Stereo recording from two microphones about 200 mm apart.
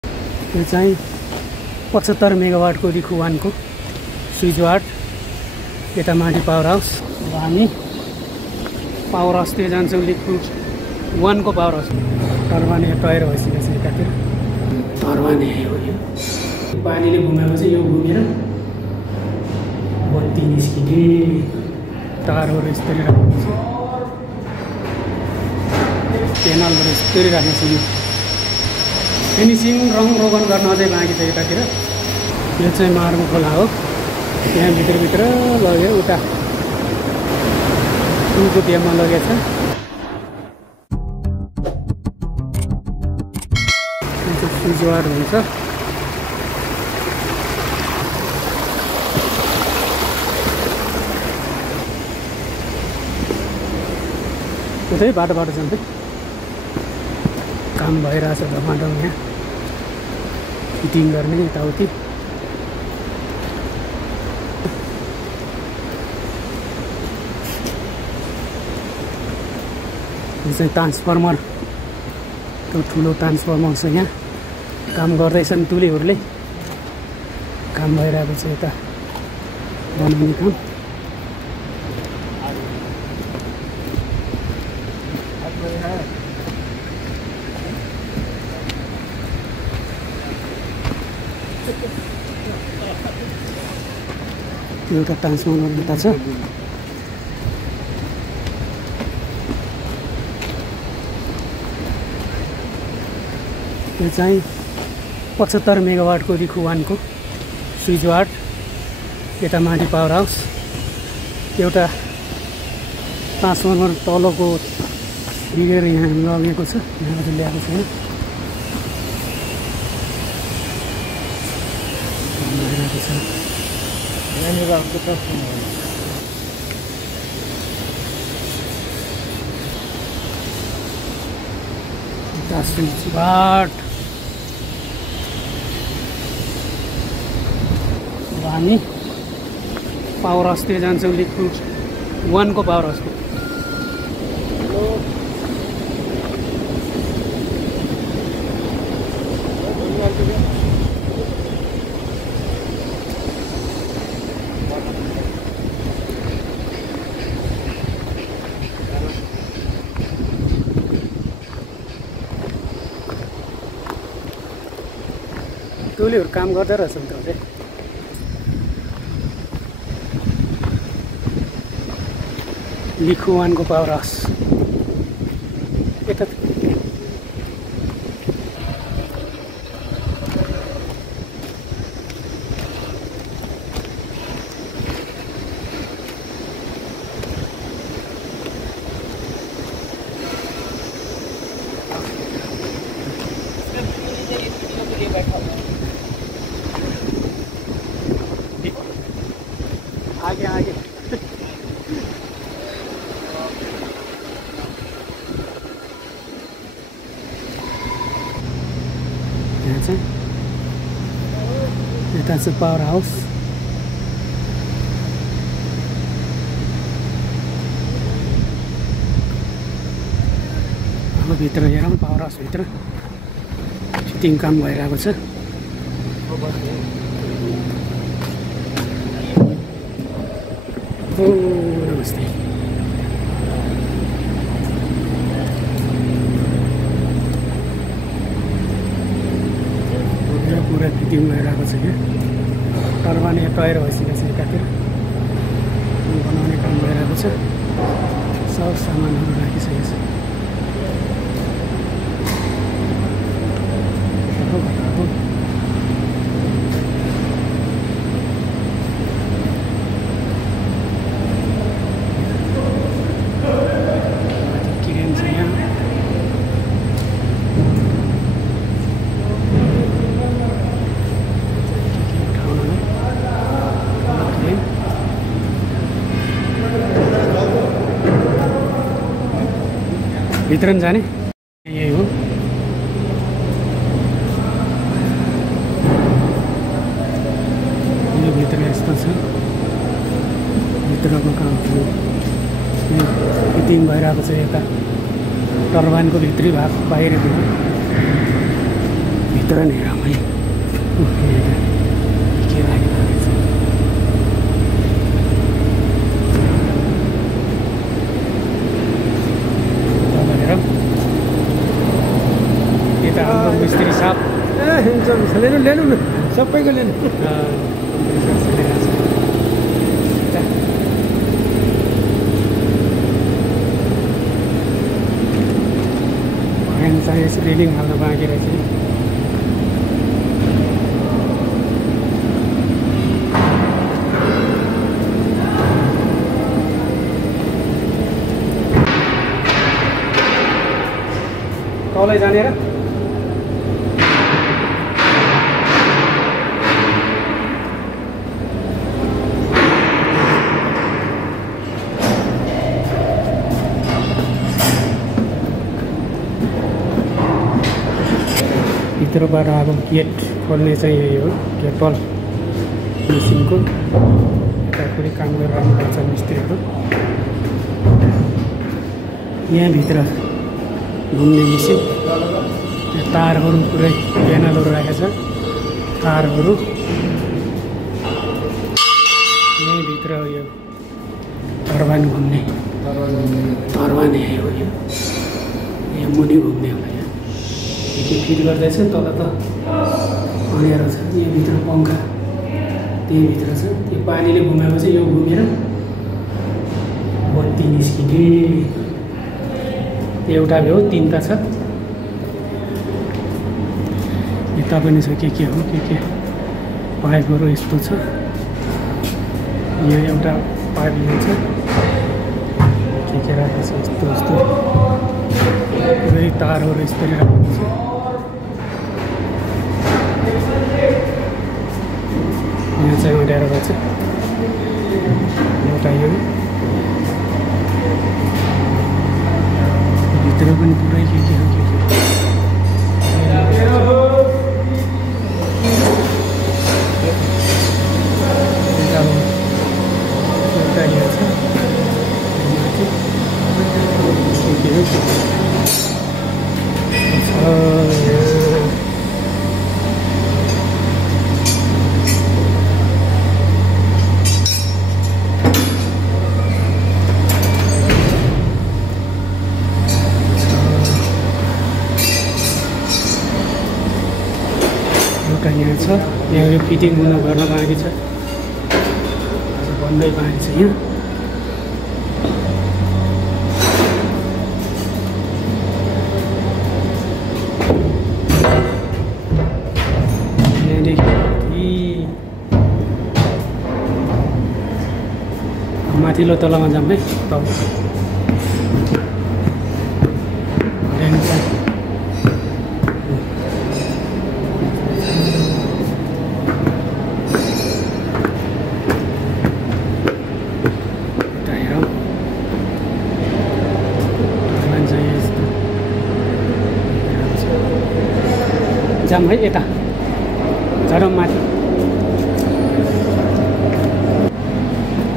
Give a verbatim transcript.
यो चाहिँ पचहत्तर मेगावाटको रिखु वानको स्विच वाट यता माथि पावर हाउस। अब हामी पावर हाउसतिर जान्छौँ, रिखु वानको पावर हाउस। धरवानी टयर भइसकेको छ यतातिर, धरवानी हो यो। पानीले घुमेपछि यो घुमेर बत्ती निस्किने तारहरू यस्तरी राख्नु छ, पेनलहरू यस्तरी राख्नु छ। यो फिनिसिङ रङ रोगन गर्न अझै बाँकी छ यतातिर। यो चाहिँ मार्बल खोला हो, यहाँ भित्रभित्र लग्यो उता टुको ड्याममा लगेको छ। स्विच वाट हुन्छ, उतै बाटो बाटो जान्छ, काम भइरहेछ धमाधम। यहाँ फिटिङ गर्ने यताउति यो चाहिँ ट्रान्सफर्मर, त्यो ठुलो ट्रान्सफर्मर छ। यहाँ काम गर्दैछन् टुलीहरूले, काम भइरहेको छ यता बनाउने काम। एउटा ट्रान्सफर्मर यता छ, यो चाहिँ पचहत्तर मेगावाटको रिखु वानको स्विच वाट यता माथि पावर हाउस। एउटा ट्रान्सफर्मर तलको बिगेर यहाँ लगेको छ, यहाँ चाहिँ ल्याएको छैन। स्विच वाट हामी पावर हाउसतिर जान्छौँ, रिखु वानको पावर हाउसको। टोलीहरू काम गर्दै रहेछन् त अझै। रिखु वानको पावर हाउस यता आगे आगे यहाँ चाहिँ यता चाहिँ पावर हाउस। अब भित्र हेरौँ पावर हाउस भित्र फिटिङ काम भइरहेको छ। ओ नमस्ते। पुरा फिटिङ भइरहेको छ यहाँ, टर्बानी टयर भइसकेको छ यतातिर, बनाउने काम भइरहेको छ। सब सामानहरू राखिसकेको छ। भित्र पनि जाने यही हो। यो भित्र यस्तो छ, भित्रको काम थियो। फिटिङ भइरहेको छ यता टर्बाइनको भित्री भाग बाहिरको भित्र नै रमाइ के लागिरहेको छ। हाम्रो मिस्त्री साहब ए हुन्छ लिनु लिनु न सबैको लिनु फ्यान चाहिँ यसो रिलिङ हाल्न बाँकी रहेछ। तलै जाने र भित्रबाट अब गेट खोल्ने चाहिँ यही हो, केबल मेसिनको यताखेरि काम गरिरहनु छ मिस्त्रीहरू। यहाँभित्र घुम्ने मेसिन, तारहरू पुरै प्यानलहरू राखेको छ, तारहरू यहीँभित्र यो टर्बाइन घुम्ने टर्बाइन यही हो। यो यहाँ मुनि घुम्ने होला, के फिट गर्दैछ तल त अँध्यारो छ। यहाँभित्र पङ्खा त्यहीँभित्र छ, त्यो पानीले घुमाएपछि यो घुमेर बत्ती निस्किने। एउटा भयो, तिनवटा छ। यता पनि छ के के हो के के पाइपहरू यस्तो छ। यहाँ एउटा पाइप लिन्छ के के राखेको छ यस्तो यस्तो पुरै तारहरू यसरी राखेको छ। यहाँ चाहिँ अँध्यारो भएको छ, एउटा यहाँ भित्र पनि पुरै के के हो के के एउटा यहाँ छ माथि के के हो के यहाँ छ। यहाँ यो फिटिङ हुन गर्न बाँकी छ, बन्दै बाँकी छ। यहाँ यहाँदेखि माथिल्लो तलमा जाऊँ है। तल जाम है यता झरम माथि।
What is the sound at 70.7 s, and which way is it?
Speech, 15° left (ahead or behind).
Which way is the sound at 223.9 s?
Centre (ahead or behind).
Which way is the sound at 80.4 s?
15° left (ahead or behind).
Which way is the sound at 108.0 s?
10° left (ahead or behind).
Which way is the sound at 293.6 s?
15° left (ahead or behind).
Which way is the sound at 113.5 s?
15° left (ahead or behind).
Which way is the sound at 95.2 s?
15° left (ahead or behind).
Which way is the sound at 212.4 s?
10° left (ahead or behind).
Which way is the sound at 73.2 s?
15° left (ahead or behind).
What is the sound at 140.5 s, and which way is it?
Speech, centre (ahead or behind).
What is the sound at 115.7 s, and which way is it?
Speech, 15° left (ahead or behind).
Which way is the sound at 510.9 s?
5° right (ahead or behind).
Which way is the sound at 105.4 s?
15° left (ahead or behind).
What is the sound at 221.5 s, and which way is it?
Speech, 5° left (ahead or behind).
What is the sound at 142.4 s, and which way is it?
Speech, centre (ahead or behind).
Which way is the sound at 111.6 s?
10° left (ahead or behind).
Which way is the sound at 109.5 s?
10° left (ahead or behind).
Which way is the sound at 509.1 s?
Centre (ahead or behind).